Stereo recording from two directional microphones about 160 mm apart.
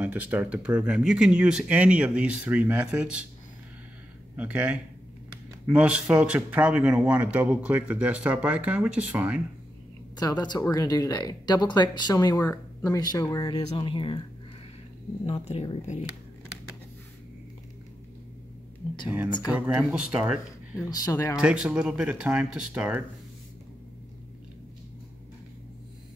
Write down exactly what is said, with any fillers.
to start the program. You can use any of these three methods. Okay, most folks are probably going to want to double click the desktop icon, which is fine. So that's what we're going to do today. Double click, show me where, let me show where it is on here. Not that everybody. Until and the program the, will start. It'll show the hour. It takes a little bit of time to start.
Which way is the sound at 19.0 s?
10° right (ahead or behind).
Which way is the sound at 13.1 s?
25° left (ahead or behind).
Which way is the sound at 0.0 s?
10° right (ahead or behind).